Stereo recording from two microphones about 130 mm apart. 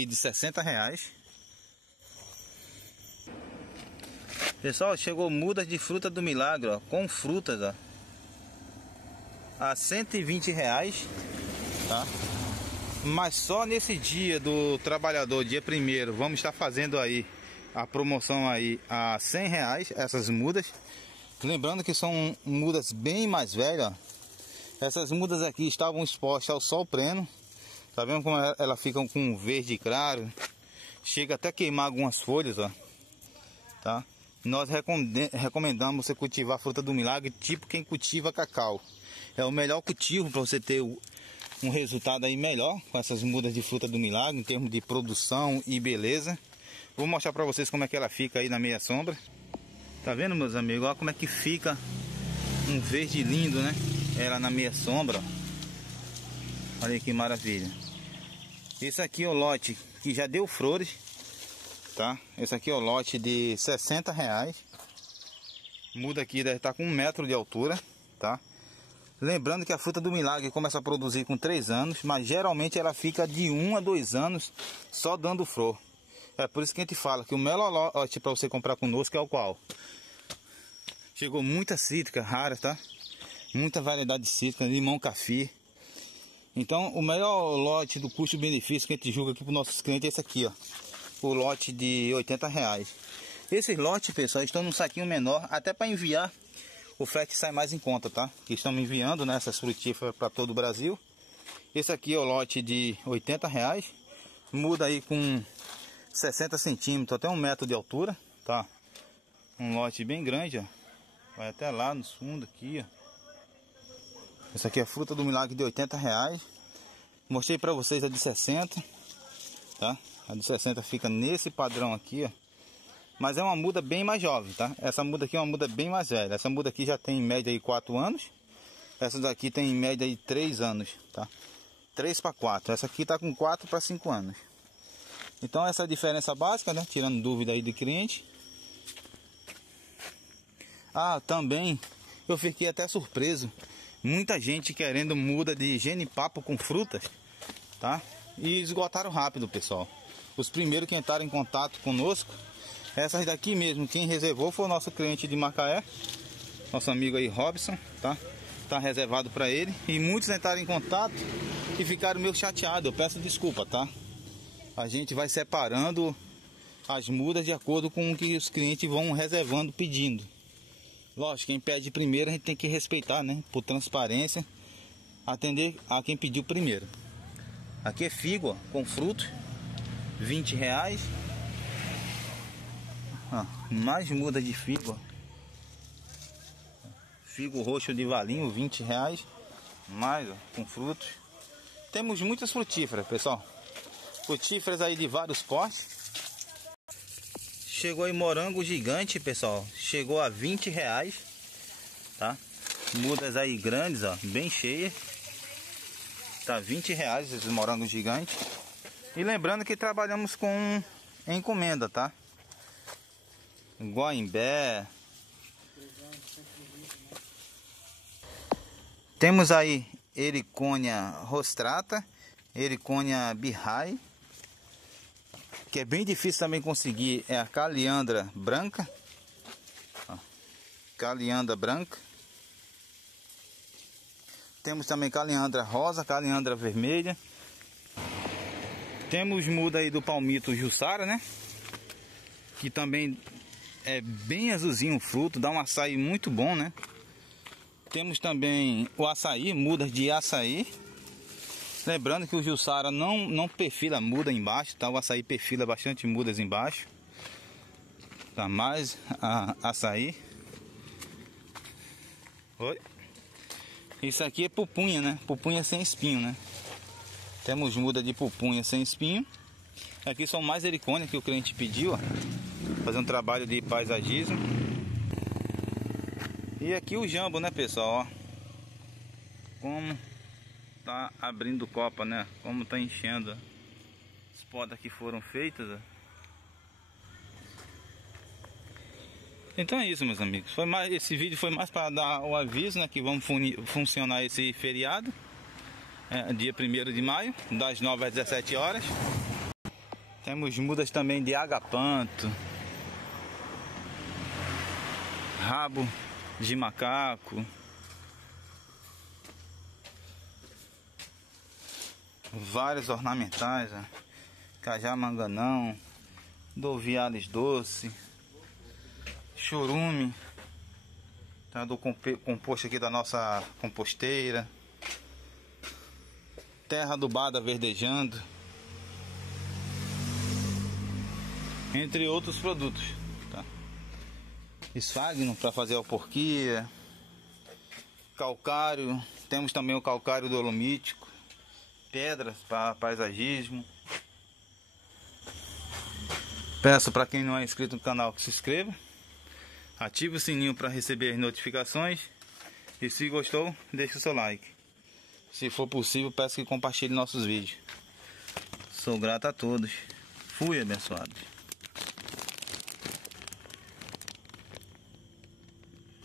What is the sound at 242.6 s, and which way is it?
Speech, 15° right (ahead or behind).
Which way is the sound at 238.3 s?
90° right.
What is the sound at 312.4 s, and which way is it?
Speech, 35° right (ahead or behind).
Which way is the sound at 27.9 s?
25° right (ahead or behind).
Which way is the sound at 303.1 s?
55° left (ahead or behind).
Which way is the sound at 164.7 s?
35° right (ahead or behind).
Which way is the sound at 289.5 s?
50° right (ahead or behind).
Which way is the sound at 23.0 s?
30° right (ahead or behind).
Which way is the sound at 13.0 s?
20° right (ahead or behind).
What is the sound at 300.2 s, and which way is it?
Speech, 10° right (ahead or behind).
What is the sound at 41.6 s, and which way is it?
Speech, 65° right (ahead or behind).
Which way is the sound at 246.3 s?
30° right (ahead or behind).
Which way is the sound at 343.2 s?
5° right (ahead or behind).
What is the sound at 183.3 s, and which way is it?
Speech, 30° right (ahead or behind).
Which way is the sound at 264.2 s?
45° right (ahead or behind).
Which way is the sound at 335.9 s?
15° right (ahead or behind).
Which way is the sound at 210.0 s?
Centre (ahead or behind).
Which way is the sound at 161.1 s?
80° right.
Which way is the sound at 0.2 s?
40° right (ahead or behind).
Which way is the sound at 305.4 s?
20° right (ahead or behind).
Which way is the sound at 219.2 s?
Centre (ahead or behind).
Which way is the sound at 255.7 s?
15° right (ahead or behind).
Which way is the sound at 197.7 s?
Centre (ahead or behind).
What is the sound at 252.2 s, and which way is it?
Speech, 40° right (ahead or behind).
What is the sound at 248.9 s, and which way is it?
Speech, 50° right (ahead or behind).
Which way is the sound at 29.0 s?
20° right (ahead or behind).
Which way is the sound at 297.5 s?
45° right (ahead or behind).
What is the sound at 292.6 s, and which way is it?
Speech, 65° right (ahead or behind).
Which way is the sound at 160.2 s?
20° right (ahead or behind).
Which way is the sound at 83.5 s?
30° right (ahead or behind).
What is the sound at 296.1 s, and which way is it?
Speech, 45° right (ahead or behind).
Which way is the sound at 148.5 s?
35° right (ahead or behind).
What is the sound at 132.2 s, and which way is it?
Speech, 15° right (ahead or behind).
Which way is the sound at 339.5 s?
15° right (ahead or behind).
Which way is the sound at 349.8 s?
5° right (ahead or behind).